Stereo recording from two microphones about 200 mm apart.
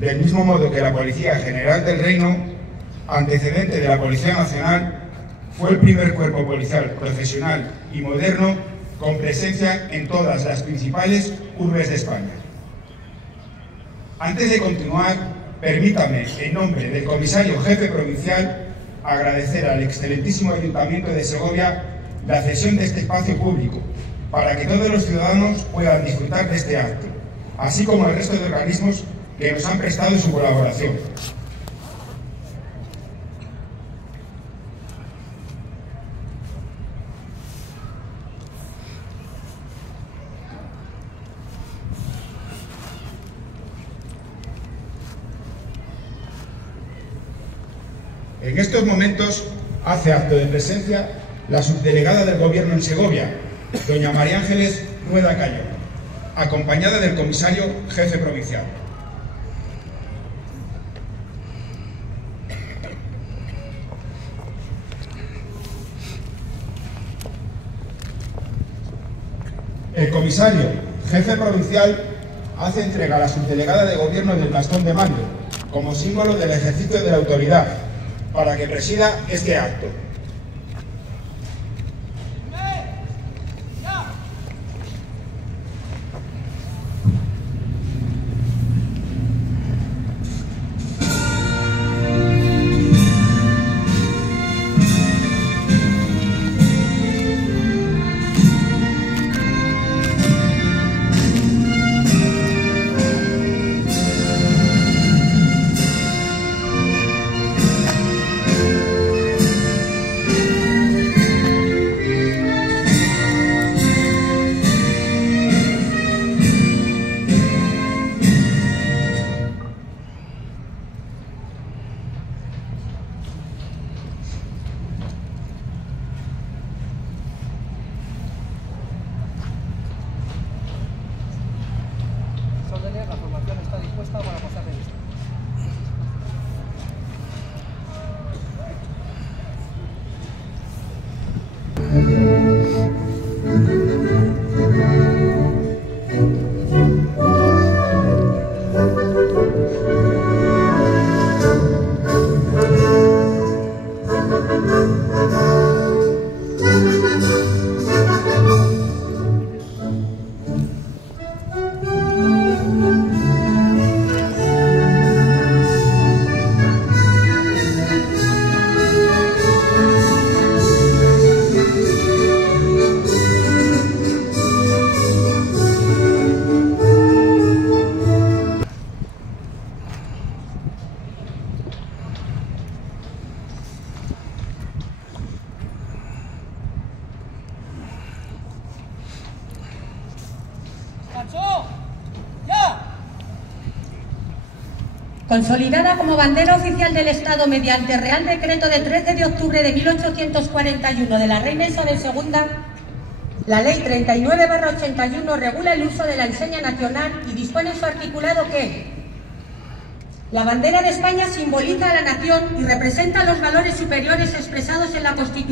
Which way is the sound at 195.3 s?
40° right (ahead or behind).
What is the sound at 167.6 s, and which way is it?
Music, 55° right (ahead or behind).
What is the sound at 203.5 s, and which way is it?
A woman's voice, 20° right (ahead or behind).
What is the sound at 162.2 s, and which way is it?
Music, 30° right (ahead or behind).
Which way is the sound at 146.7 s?
35° left (ahead or behind).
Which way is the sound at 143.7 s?
55° left (ahead or behind).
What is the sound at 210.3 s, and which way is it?
A woman's voice, 30° left (ahead or behind).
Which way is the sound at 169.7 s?
60° left (ahead or behind).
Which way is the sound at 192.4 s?
25° right (ahead or behind).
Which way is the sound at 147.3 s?
20° left (ahead or behind).